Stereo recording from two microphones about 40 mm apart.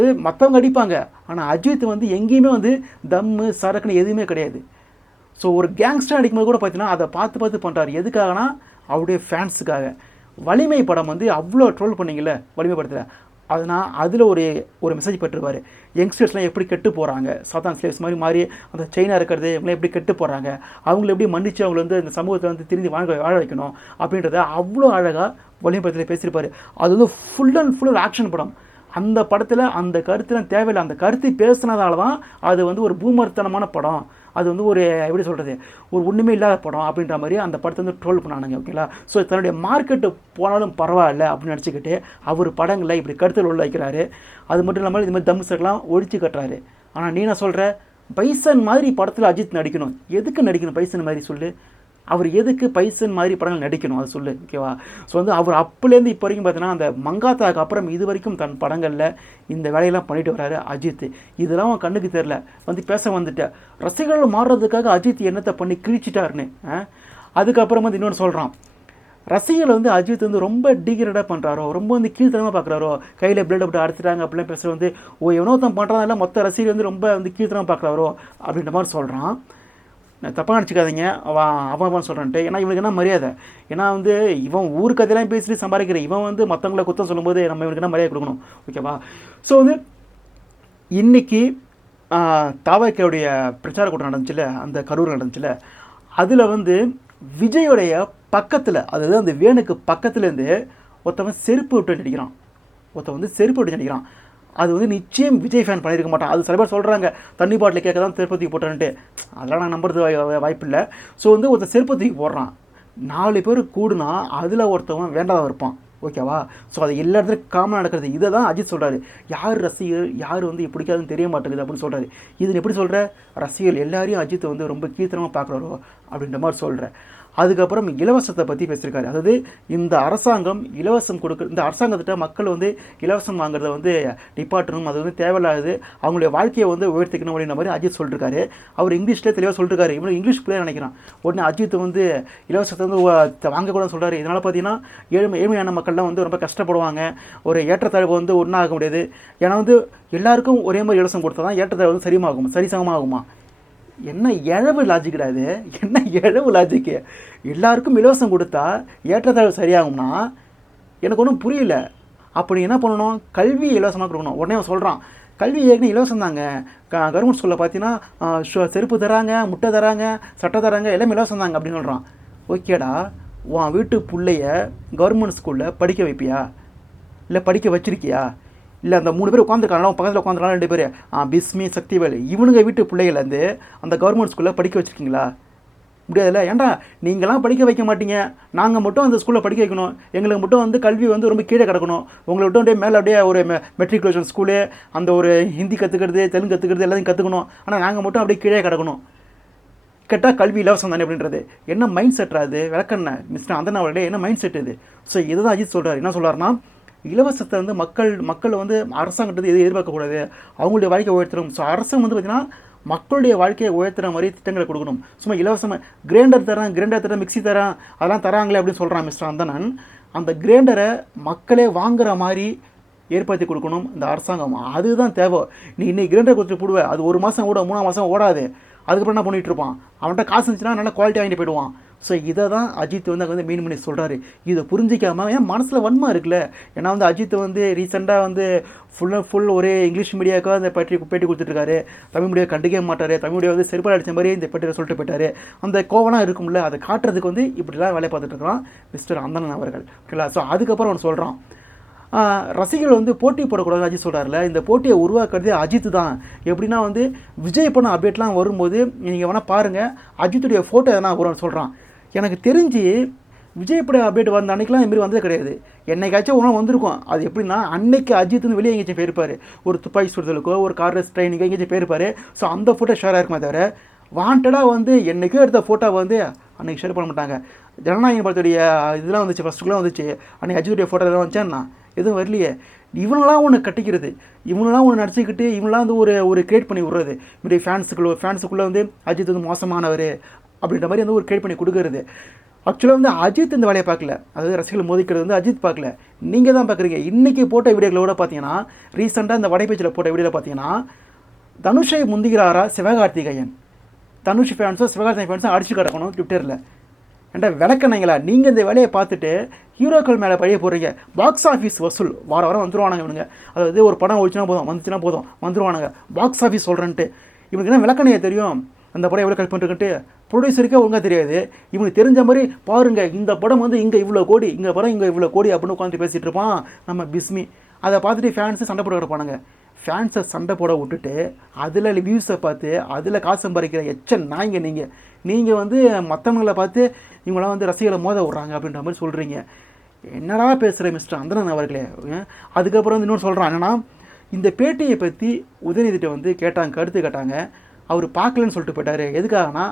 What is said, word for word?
மற்றவங்க அடிப்பாங்க, ஆனால் அஜித் வந்து எங்கேயுமே வந்து தம்மு சரக்குன்னு எதுவுமே கிடையாது. ஸோ ஒரு கேங்ஸ்டர் அடிக்கும்போது கூட பார்த்தீங்கன்னா அதை பார்த்து பார்த்து பண்ணுறாரு. எதுக்காகனா அவருடைய ஃபேன்ஸுக்காக. வலிமை படம் வந்து அவ்வளோ ட்ரோல் பண்ணிங்கல்ல வலிமை படத்தில், அதனால் அதில் ஒரு ஒரு மெசேஜ் பெற்றுருவார். யங்ஸ்டர்ஸ்லாம் எப்படி கெட்டு போகிறாங்க, சாத்தான் ஸ்லேவ்ஸ் மாதிரி மாறி அந்த சைனா இருக்கிறது இவங்களாம் எப்படி கெட்டு போகிறாங்க, அவங்கள எப்படி மன்னிச்சு அவங்கள வந்து இந்த சமூகத்தை வந்து திரும்பி வாங்க வாழ வைக்கணும் அப்படின்றத அவ்வளோ அழகாக வலிமை படத்தில் பேசியிருப்பார். அது வந்து ஃபுல் அண்ட் ஃபுல் ஒரு ஆக்ஷன் படம். அந்த படத்தில் அந்த கருத்துலாம் தேவையில்லை. அந்த கருத்து பேசுனதால தான் அது வந்து ஒரு பூமர்த்தனமான படம், அது வந்து ஒரு எப்படி சொல்கிறது ஒரு ஒன்றுமே இல்லாத படம் அப்படின்ற மாதிரி அந்த படத்தை வந்து ட்ரோல் பண்ணானுங்க. ஓகேங்களா? ஸோ தன்னுடைய மார்க்கெட்டு போனாலும் பரவாயில்ல அப்படின்னு நினச்சிக்கிட்டு அவர் படங்களில் இப்படி கருத்தில் உள்ள வைக்கிறாரு. அது மட்டும் இல்லாமல் இது மாதிரி தம் சர்க்கெலாம் ஒழிச்சு கட்டுறாரு. ஆனால் நீ நான் சொல்கிற பைசன் மாதிரி படத்தில் அஜித் நடிக்கணும். எதுக்கு நடிக்கணும் பைசன் மாதிரி சொல்லு? அவர் எதுக்கு பைசன் மாதிரி படங்கள் நடிக்கணும் அது சொல்லு. ஓகேவா? ஸோ வந்து அவர் அப்போலேருந்து இப்போ வரைக்கும் பார்த்தீங்கன்னா அந்த மங்காத்தாக்கு அப்புறம் இது வரைக்கும் தன் படங்களில் இந்த வேலையெல்லாம் பண்ணிட்டு வர்றாரு அஜித். இதெல்லாம் அவன் கண்ணுக்கு தெரில. வந்து பேச வந்துட்டேன் ரசிகர்கள் மாறுறதுக்காக அஜித் என்னத்தை பண்ணி கிழிச்சிட்டாருன்னு. அதுக்கப்புறம் வந்து இன்னொன்று சொல்கிறான், ரசிகர்கள் வந்து அஜித் வந்து ரொம்ப டீக்ரேடாக பண்ணுறாரோ, ரொம்ப வந்து கீழ்த்தனமாக பார்க்குறாரோ, கையில் பிளட் அப்படி அடித்துட்டாங்க அப்படிலாம் பேசுகிற வந்து ஓ எவனோத்தம் பண்ணுறதால மொத்த ரசிகர்கள் வந்து ரொம்ப வந்து கீழ்த்தனமாக பார்க்குறாரோ அப்படின்ற மாதிரி சொல்கிறான். நான் தப்பாக நினச்சிக்காதீங்க அவன் அவன் சொல்கிறான்ட்டு. ஏன்னா இவனுக்கு என்ன மரியாதை? ஏன்னா வந்து இவன் ஊர் கதையெல்லாம் பேசிட்டு சம்பாதிக்கிற இவன் வந்து மற்றவங்களை குத்தம் சொல்லும்போது நம்ம இவனுக்கு என்ன மரியாதை கொடுக்கணும். ஓகேவா? ஸோ வந்து இன்றைக்கி தாவகையுடைய பிரச்சார கூட்டம் நடந்துச்சுல, அந்த கரூர் நடந்துச்சுல, அதில் வந்து விஜயோடைய பக்கத்தில், அதாவது அந்த வேனுக்கு பக்கத்துலேருந்து ஒருத்தவன் செருப்பு விட்டு நடிக்கிறான். ஒருத்தன் வந்து செருப்பு விட்டு நடிக்கிறான். அது வந்து நிச்சயம் விஜய் ஃபேன் பண்ணியிருக்க மாட்டான். அது சில பேர் சொல்கிறாங்க தண்ணி பாட்டில் கேட்க தான் செருப்பு தூக்கி போட்டான்ட்டு. அதெல்லாம் நான் நம்புறது வாய்ப்பு இல்லை. ஸோ வந்து ஒருத்தன் செருப்பு தூக்கி போடுறான். நாலு பேர் கூடுனா அதில் ஒருத்தவன் வேண்டாதான் இருப்பான். ஓகேவா? ஸோ அது எல்லா இடத்துலையும் காமனாக நடக்கிறது. இதை தான் அஜித் சொல்கிறாரு, யார் ரசிகர் யார் வந்து பிடிக்காதுன்னு தெரிய மாட்டேங்குது அப்படின்னு சொல்கிறாரு. இதில் எப்படி சொல்கிற ரசிகர்கள் எல்லாரையும் அஜித்தை வந்து ரொம்ப கீழ்த்தனமாக பார்க்குறாரோ அப்படின்ற மாதிரி சொல்கிறேன். அதுக்கப்புறம் இலவசத்தை பற்றி பேசியிருக்காரு. அதாவது இந்த அரசாங்கம் இலவசம் கொடுக்க, இந்த அரசாங்கத்திட்ட மக்கள் வந்து இலவசம் வாங்குறத வந்து நிப்பாட்டணும், அது வந்து தேவையில்லாது, அவங்களுடைய வாழ்க்கையை வந்து உயர்த்திக்கணும் அப்படின்ற மாதிரி அஜித் சொல்லியிருக்காரு. அவர் இங்கிலீஷ்லேயே தெளிவாக சொல்லியிருக்காரு. இவனும் இங்கிலீஷ் பிள்ளையாக நினைக்கிறான். உடனே அஜித் வந்து இலவசத்தை வந்து வாங்கக்கூடாதுன்னு சொல்கிறாரு. இதனால் பார்த்தீங்கன்னா ஏழ்மை ஏழ்மையான மக்கள்லாம் வந்து ரொம்ப கஷ்டப்படுவாங்க, ஒரு ஏற்றத்தாழ்வு வந்து ஒன்றாக முடியாது. ஏன்னா வந்து எல்லாருக்கும் ஒரே மாதிரி இலவசம் கொடுத்தா தான் ஏற்றத்தாழ்வு வந்து சரிமாகும் சரிசமமாகுமா? என்ன இழவு லாஜிக் கிடையாது, என்ன இழவு லாஜிக்கு? எல்லாருக்கும் இலவசம் கொடுத்தா ஏற்றத்தாழ்வு சரியாகும்னா எனக்கு ஒன்றும் புரியல. அப்படி என்ன பண்ணணும்? கல்வி இலவசமாக கொடுக்கணும். உடனே அவன் சொல்கிறான், கல்வி ஏற்கனவே இலவசம் தாங்க, க கவர்மெண்ட் ஸ்கூலில் பார்த்தீங்கன்னா செருப்பு தராங்க, முட்டை தராங்க, சட்டை தராங்க, எல்லாமே இலவசம் தாங்க அப்படின்னு சொல்கிறான். ஓகேடா, உன் வீட்டு பிள்ளைய கவர்மெண்ட் ஸ்கூலில் படிக்க வைப்பியா? இல்லை படிக்க வச்சிருக்கியா? இல்லை அந்த மூணு பேர் உட்காந்துருக்காங்க, பக்கத்தில் உட்காந்துருக்காங்க ரெண்டு பேர், பிஸ்மி சக்திவேல், இவனுங்க வீட்டு பிள்ளைகள்லேருந்து அந்த கவர்மெண்ட் ஸ்கூலில் படிக்க வச்சுருக்கீங்களா? முடியாதுல்ல. ஏன்டா நீங்களாம் படிக்க வைக்க மாட்டீங்க, நாங்கள் மட்டும் அந்த ஸ்கூலில் படிக்க வைக்கணும், எங்களுக்கு மட்டும் வந்து கல்வி வந்து ரொம்ப கீழே கிடக்கணும், உங்களை விட்டு அப்படியே மேலே அப்படியே ஒரு மெ மெட்ரிகுலேஷன் ஸ்கூலு, அந்த ஒரு ஹிந்தி கற்றுக்கிறது, தெலுங்கு கற்றுக்கிறது எல்லாத்தையும் கற்றுக்கணும், ஆனால் நாங்கள் மட்டும் அப்படியே கீழே கிடக்கணும், கேட்டால் கல்வி இலவசம் தானே அப்படின்றது என்ன மைண்ட் செட்ரா அது? விளக்கண்ண மிஸ்டர் அந்தனாவுடைய என்ன மைண்ட் செட் இது? ஸோ இதை தான் அஜித் சொல்கிறார். என்ன சொல்கிறாருன்னா, இலவசத்தை வந்து மக்கள் மக்கள் வந்து அரசாங்கத்தை எது எதிர்பார்க்கக்கூடாது, அவங்களுடைய வாழ்க்கையை உயர்த்தணும். ஸோ அரசாங்கம் வந்து பார்த்திங்கன்னா மக்களுடைய வாழ்க்கையை உயர்த்துற மாதிரி திட்டங்களை கொடுக்கணும். சும்மா இலவசமாக கிரைண்டர் தரேன் கிரைண்டர் தரேன் மிக்சி தரேன் அதெல்லாம் தராங்களே அப்படின்னு சொல்கிறான் மிஸ்டர் அந்தணன். அந்த கிரைண்டரை மக்களே வாங்குகிற மாதிரி ஏற்படுத்தி கொடுக்கணும் இந்த அரசாங்கம். அதுதான் தேவை. நீ இன்னைக்கு கிரைண்டர் கொடுத்துட்டு போடுவேன், அது ஒரு மாதம் ஓட மூணாம் மாதம் ஓடாது, அதுக்கப்புறம் என்ன பண்ணிகிட்டு இருப்பான், அவன்கிட்ட காசு இருந்துச்சுன்னா நல்லா குவாலிட்டி வாங்கிட்டு போயிடுவான். ஸோ இதை தான் அஜித் வந்து அங்கே வந்து மீன் பண்ணி சொல்கிறாரு. இதை புரிஞ்சிக்காமல் ஏன் மனசில் வன்மா இருக்குல்ல. ஏன்னா வந்து அஜித் வந்து ரீசெண்டாக வந்து ஃபுல் அண்ட் ஃபுல் ஒரே இங்கிலீஷ் மீடியாவுக்காக அந்த பேட்டி பேட்டி கொடுத்துட்ருக்காரு, தமிழ் மீடியா கண்டுக்கவே மாட்டார், தமிழ் மீடியா வந்து செருப்பால் அடித்த மாதிரி இந்த பேட்டியில் சொல்லிட்டு போயிட்டார். அந்த கோவலாம் இருக்கும்ல, அதை காட்டுறதுக்கு வந்து இப்படிலாம் வேலையை பார்த்துட்டு இருக்கிறான் மிஸ்டர் அந்தணன் அவர்கள். ஓகேங்களா. ஸோ அதுக்கப்புறம் அவன் சொல்கிறான், ரசிகர்கள் வந்து போட்டி போடக்கூடாது அஜித் சொல்கிறார்ல, இந்த போட்டியை உருவாக்குறதே அஜித் தான். எப்படின்னா வந்து விஜய் படம் அப்டேட்லாம் வரும்போது நீங்கள் வேணால் பாருங்கள், அஜித்துடைய ஃபோட்டோ எதனா வரும்னு சொல்கிறான். எனக்கு தெரிஞ்சு விஜய் படம் அப்டேட் வந்த அன்றைக்கெலாம் இதுமாரி வந்தது கிடையாது. என்னைக்காச்சும் ஒன்றா வந்திருக்கும். அது எப்படின்னா அன்னைக்கு அஜித்னு வெளியே எங்கேயாச்சும் போயிருப்பார், ஒரு துப்பாக்கி சுடுதலுக்கோ ஒரு கார் ரேஸ் ட்ரைனிங்கோ எங்கேயாச்சும் போயிருப்பார். ஸோ அந்த ஃபோட்டோ ஷேர் ஆகிருக்குமே தவிர வாண்டடாக வந்து என்றைக்கும் எடுத்த ஃபோட்டோ வந்து அன்றைக்கி ஷேர் பண்ண மாட்டாங்க. ஜனநாயகம் படத்துடைய இதெல்லாம் வந்துச்சு, ஃபஸ்ட்டுக்குலாம் வந்துச்சு, அன்றைக்கி அஜித்துடைய ஃபோட்டோ இதெல்லாம் வந்துச்சான்னா எதுவும் வரலையே. இவனெல்லாம் ஒன்று கட்டிக்கிறது, இவனெல்லாம் ஒன்று நடிச்சுக்கிட்டு இவனெல்லாம் வந்து ஒரு ஒரு கிரியேட் பண்ணி விடுறது, இப்படி ஃபேன்ஸுக்குள்ள ஃபேன்ஸுக்குள்ளே வந்து அஜித் வந்து மோசமானவர் அப்படின்ற மாதிரி வந்து ஒரு கிரியேட் பண்ணி கொடுக்குறது. ஆக்சுவலாக வந்து அஜித் இந்த வேலையை பார்க்கல, அதாவது ரசிகர்கள் மோதிக்கிறது வந்து அஜித் பார்க்கல, நீங்கள் தான் பார்க்குறீங்க. இன்றைக்கி போட்ட வீடியோக்களோட பார்த்தீங்கன்னா, ரீசெண்டாக இந்த வடைப்பேச்சில் போட்ட வீடியோவில் பார்த்தீங்கன்னா தனுஷை முந்திக்கிறாரா சிவகார்த்திகேயன். தனுஷ் ஃபேன்ஸோ சிவகார்த்திகேயன் ஃபேன்ஸோ அடிச்சு கிடக்கணும் ட்விட்டரில். ஏன்டா விளக்கணைங்களா, நீங்கள் இந்த வேலையை பார்த்துட்டு ஹீரோக்கள் மேலே பழைய போடுறீங்க. பாக்ஸ் ஆஃபீஸ் வசூல் வார வாரம் வந்துருவானுங்க இவனுங்க. அதாவது ஒரு படம் ஒழிச்சுனா போதும், வந்துச்சுன்னா போதும் வந்துருவானுங்க, பாக்ஸ் ஆஃபீஸ் சொல்கிறேன்ட்டு. இவனுக்கு என்ன விளக்கணையை தெரியும், அந்த படம் எவ்வளோ கலெக்ட் பண்ணிட்டுக்கிட்டு ப்ரொடியூசருக்கே ஒழுங்காக தெரியாது. இவனுக்கு தெரிஞ்ச மாதிரி பாருங்கள், இந்த படம் வந்து இங்கே இவ்வளோ கோடி, இங்கே படம் இங்கே இவ்வளோ கோடி அப்படின்னு உட்காந்து பேசிகிட்டு இருப்பான் நம்ம பிஸ்மி. அதை பார்த்துட்டு ஃபேன்ஸு சண்டை போட கிடப்பானுங்க. ஃபேன்ஸை சண்டை போட விட்டுட்டு அதில் வியூஸை பார்த்து அதில் காசு சம்பாதிக்கிற எச்ச நாய்ங்க நீங்கள். நீங்கள் வந்து மற்றவங்களை பார்த்து இவங்களாம் வந்து ரசிகர்களை மோத விட்றாங்க அப்படின்ற மாதிரி சொல்கிறீங்க. என்னடா பேசுகிற மிஸ்டர் அந்தணன் அவர்களே. அதுக்கப்புறம் வந்து இன்னொன்று சொல்கிறான் என்னன்னா, இந்த பேட்டியை பற்றி உதயநிதிட்ட வந்து கேட்டாங்க, கருத்து கேட்டாங்க, அவர் பார்க்கலன்னு சொல்லிட்டு போயிட்டார். எதுக்காகனா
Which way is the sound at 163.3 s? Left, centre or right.
Right.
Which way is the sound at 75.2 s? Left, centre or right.
Right.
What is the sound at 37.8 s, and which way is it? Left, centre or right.
Speech, right.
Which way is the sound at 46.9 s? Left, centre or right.
Right.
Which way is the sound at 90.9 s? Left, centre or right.
Right.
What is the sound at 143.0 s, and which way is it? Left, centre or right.
Speech, right.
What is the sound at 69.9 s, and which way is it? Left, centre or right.
Speech, right.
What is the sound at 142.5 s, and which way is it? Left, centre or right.
Speech, right.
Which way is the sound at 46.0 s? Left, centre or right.
Right.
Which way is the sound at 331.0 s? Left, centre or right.
Right.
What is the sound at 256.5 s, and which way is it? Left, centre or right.
A man's voice, right.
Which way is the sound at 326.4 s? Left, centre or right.
Right.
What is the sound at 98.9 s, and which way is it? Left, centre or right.
A man's voice, right.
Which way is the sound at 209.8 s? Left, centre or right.
Right.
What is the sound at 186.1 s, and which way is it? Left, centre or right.
A man's voice, right.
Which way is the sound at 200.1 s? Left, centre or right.
Right.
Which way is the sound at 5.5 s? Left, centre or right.
Right.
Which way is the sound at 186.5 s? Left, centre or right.
Right.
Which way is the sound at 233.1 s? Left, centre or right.
Right.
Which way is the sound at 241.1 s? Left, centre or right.
Right.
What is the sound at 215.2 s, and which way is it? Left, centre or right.
Speech, right.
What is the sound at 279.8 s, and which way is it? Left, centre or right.
Speech, right.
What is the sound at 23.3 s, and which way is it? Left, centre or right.
Speech, right.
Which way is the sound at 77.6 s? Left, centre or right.
Right.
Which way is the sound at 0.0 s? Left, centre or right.
Right.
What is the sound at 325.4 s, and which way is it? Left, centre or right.
Speech, right.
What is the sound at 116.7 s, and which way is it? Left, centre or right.
Speech, right.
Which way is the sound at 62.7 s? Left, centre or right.
Right.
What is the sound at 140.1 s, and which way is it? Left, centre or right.
Speech, right.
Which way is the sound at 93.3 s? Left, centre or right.
Right.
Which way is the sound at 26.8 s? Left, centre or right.
Right.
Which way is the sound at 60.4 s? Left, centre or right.
Right.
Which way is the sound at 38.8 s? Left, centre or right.
Right.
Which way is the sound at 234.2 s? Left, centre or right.
Right.